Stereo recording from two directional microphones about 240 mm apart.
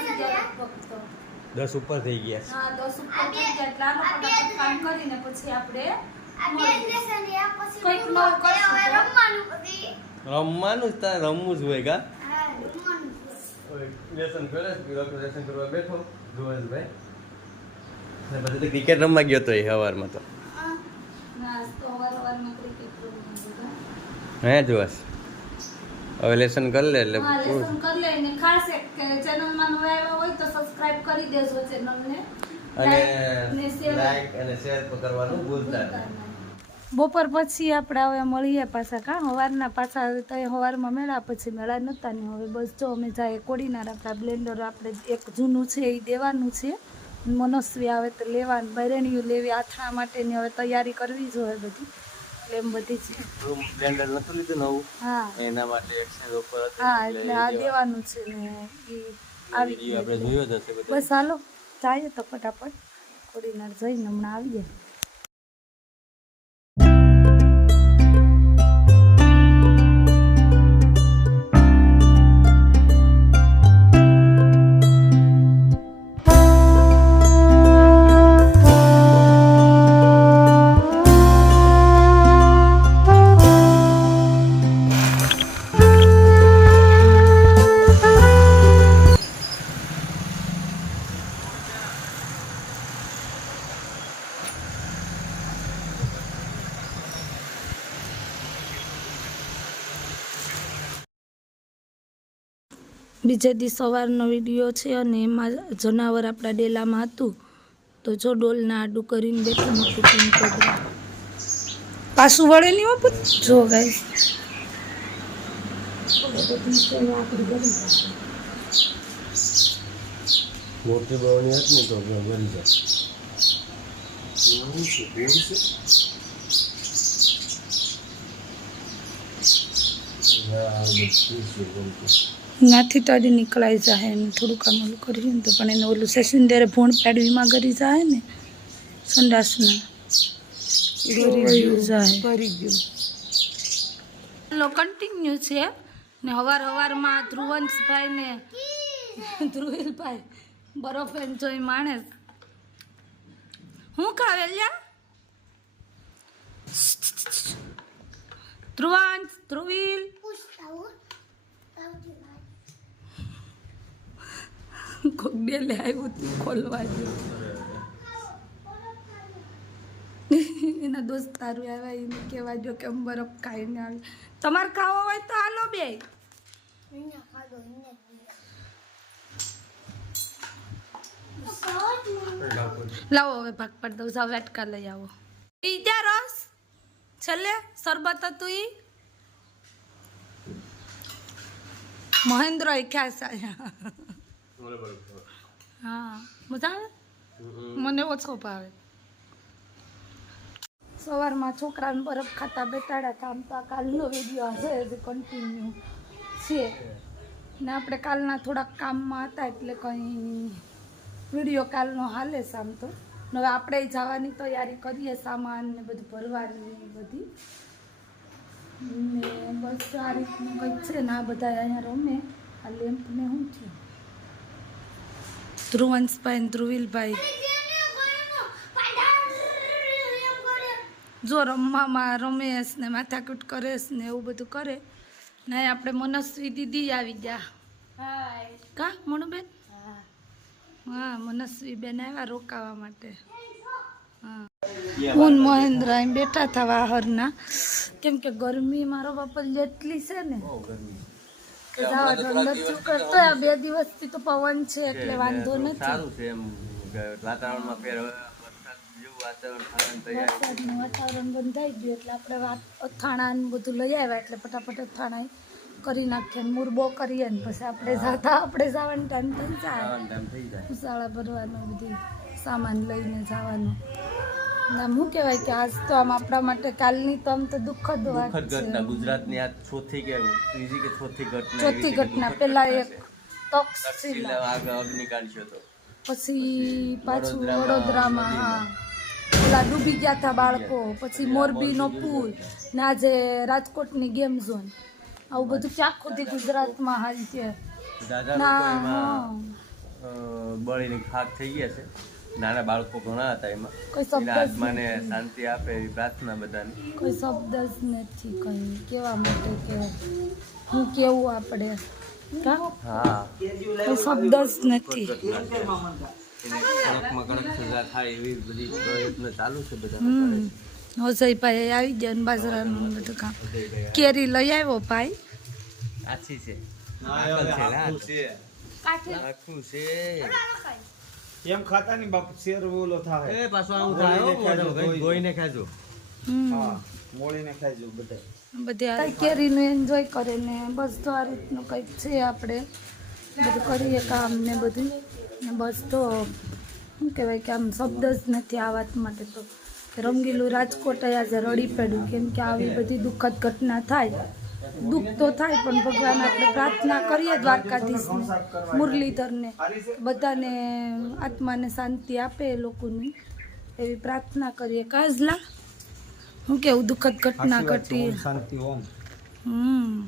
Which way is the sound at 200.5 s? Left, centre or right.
Centre.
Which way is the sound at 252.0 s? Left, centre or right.
Centre.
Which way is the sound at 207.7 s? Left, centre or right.
Centre.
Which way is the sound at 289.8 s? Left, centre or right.
Centre.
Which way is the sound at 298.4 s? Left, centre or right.
Centre.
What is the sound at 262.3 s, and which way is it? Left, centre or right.
Speech, left.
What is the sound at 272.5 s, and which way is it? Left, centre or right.
Speech, centre.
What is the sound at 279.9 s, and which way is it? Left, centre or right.
Speech, right.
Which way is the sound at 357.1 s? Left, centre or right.
Centre.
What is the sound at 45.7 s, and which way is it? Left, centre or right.
A woman's voice, centre.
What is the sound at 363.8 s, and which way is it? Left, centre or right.
A woman's voice, centre.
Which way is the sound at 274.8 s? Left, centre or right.
Centre.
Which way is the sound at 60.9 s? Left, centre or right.
Centre.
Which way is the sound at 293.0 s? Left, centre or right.
Centre.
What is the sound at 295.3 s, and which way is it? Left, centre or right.
A woman's voice, centre.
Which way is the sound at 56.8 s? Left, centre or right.
Centre.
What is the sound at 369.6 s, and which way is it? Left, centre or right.
A woman's voice, centre.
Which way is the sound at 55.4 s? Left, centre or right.
Centre.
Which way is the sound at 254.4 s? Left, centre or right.
Centre.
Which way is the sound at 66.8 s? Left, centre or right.
Centre.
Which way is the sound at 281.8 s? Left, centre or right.
Centre.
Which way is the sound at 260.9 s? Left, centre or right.
Right.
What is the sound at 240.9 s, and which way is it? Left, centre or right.
Speech, centre.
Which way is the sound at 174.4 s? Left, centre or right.
Centre.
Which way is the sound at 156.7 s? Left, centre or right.
Centre.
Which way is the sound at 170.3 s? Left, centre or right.
Centre.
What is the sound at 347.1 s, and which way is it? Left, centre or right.
A woman's voice, centre.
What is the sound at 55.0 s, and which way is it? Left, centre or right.
Speech, centre.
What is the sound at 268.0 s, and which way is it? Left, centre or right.
Speech, centre.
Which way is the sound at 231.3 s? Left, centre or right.
Centre.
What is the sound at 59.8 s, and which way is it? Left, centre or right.
Speech, left.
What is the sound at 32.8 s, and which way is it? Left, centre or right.
Speech, centre.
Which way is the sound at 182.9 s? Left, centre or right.
Centre.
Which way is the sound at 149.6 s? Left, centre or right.
Centre.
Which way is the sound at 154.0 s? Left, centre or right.
Centre.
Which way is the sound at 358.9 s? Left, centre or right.
Centre.